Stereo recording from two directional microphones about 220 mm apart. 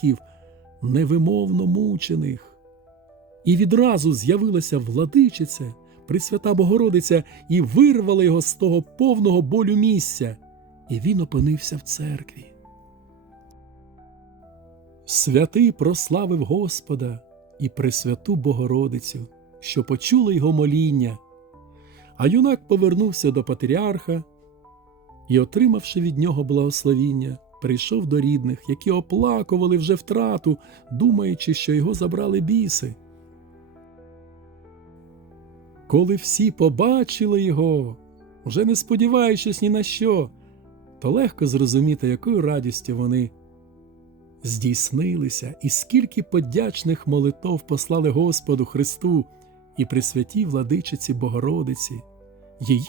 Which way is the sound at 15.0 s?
45° right (ahead or behind).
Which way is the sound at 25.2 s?
45° right (ahead or behind).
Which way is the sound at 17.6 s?
45° right (ahead or behind).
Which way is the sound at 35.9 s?
45° right (ahead or behind).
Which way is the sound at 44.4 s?
45° right (ahead or behind).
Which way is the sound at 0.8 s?
45° right (ahead or behind).